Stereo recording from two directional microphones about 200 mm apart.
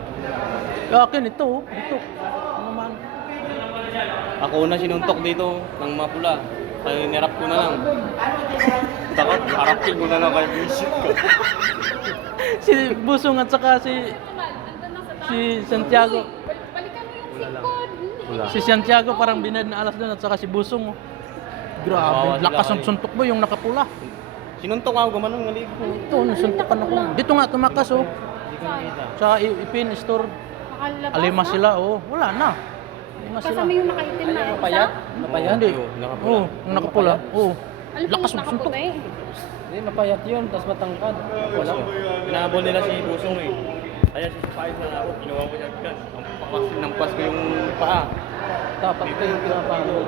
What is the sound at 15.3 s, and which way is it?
Speech, 50° right (ahead or behind).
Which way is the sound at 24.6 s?
25° right (ahead or behind).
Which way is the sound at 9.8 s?
20° right (ahead or behind).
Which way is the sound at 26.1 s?
60° right (ahead or behind).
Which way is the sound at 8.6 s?
50° right (ahead or behind).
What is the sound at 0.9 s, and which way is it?
Speech, 55° right (ahead or behind).